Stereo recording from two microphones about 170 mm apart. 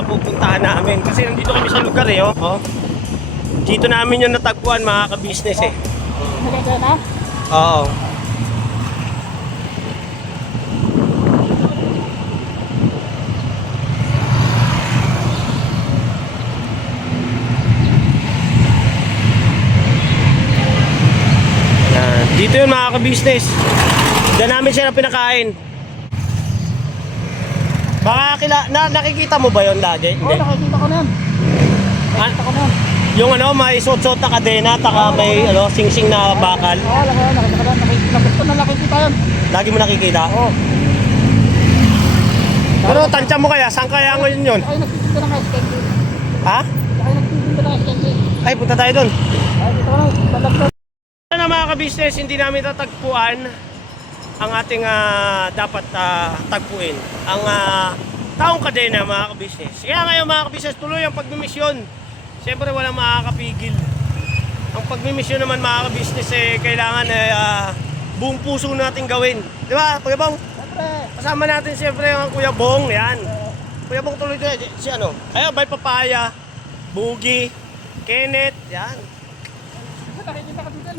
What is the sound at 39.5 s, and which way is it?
Speech, 15° right (ahead or behind).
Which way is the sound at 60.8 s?
Centre (ahead or behind).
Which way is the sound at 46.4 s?
20° right (ahead or behind).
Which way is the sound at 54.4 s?
5° right (ahead or behind).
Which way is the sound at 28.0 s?
25° right (ahead or behind).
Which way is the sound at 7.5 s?
5° left (ahead or behind).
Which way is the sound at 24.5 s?
20° left (ahead or behind).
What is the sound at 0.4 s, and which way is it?
Speech, 5° right (ahead or behind).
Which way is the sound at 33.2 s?
25° right (ahead or behind).